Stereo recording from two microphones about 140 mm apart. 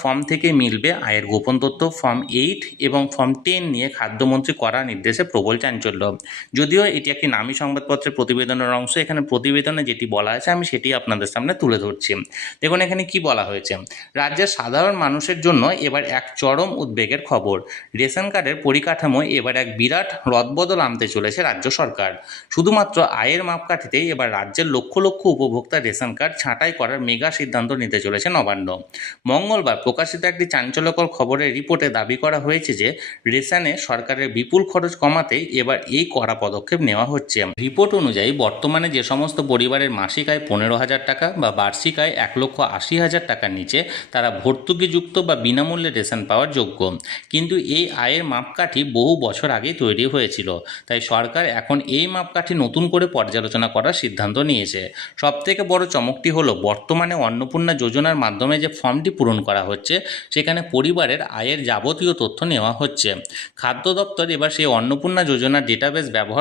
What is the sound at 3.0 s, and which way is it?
Speech, 10° left (ahead or behind).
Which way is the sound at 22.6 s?
20° left (ahead or behind).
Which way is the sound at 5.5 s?
40° left (ahead or behind).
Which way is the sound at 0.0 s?
20° left (ahead or behind).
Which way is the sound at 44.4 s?
35° left (ahead or behind).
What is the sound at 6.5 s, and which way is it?
A man's voice, 25° left (ahead or behind).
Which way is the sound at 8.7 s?
15° left (ahead or behind).